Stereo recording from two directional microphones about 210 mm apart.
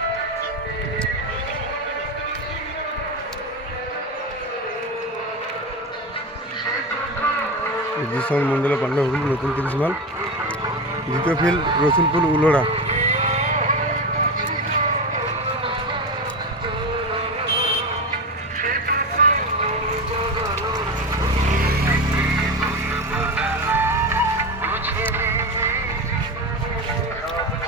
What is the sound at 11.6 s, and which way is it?
Speech, 25° right (ahead or behind).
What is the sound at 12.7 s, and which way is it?
Vehicle, 30° right (ahead or behind).